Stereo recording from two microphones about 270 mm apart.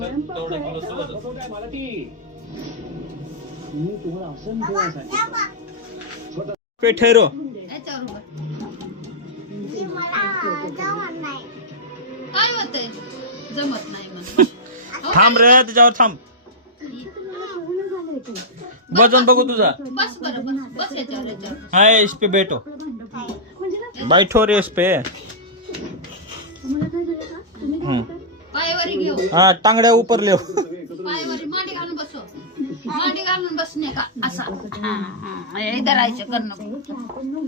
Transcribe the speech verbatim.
तेवढं किलो सहज मला ती मी तुम्हाला असं ठेवायसाठी पे ठेरो काय होतंय जमत नाही म्हणून थांब रे त्याच्यावर थांब वजन बघू तुझा बस बरं बस बस याच्यावर याच्यावर हां इस पे बैठो बैठो रे इस पे पायवरी घेऊ हां टांगड्या ऊपर लेव पायवरी मांडी घालून बसो मांडी घालून बसणे का असा हां हां इधर आयचं कर नको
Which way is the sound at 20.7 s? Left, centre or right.
Left.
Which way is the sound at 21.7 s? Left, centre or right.
Right.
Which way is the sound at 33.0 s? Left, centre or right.
Centre.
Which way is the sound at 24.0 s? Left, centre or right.
Centre.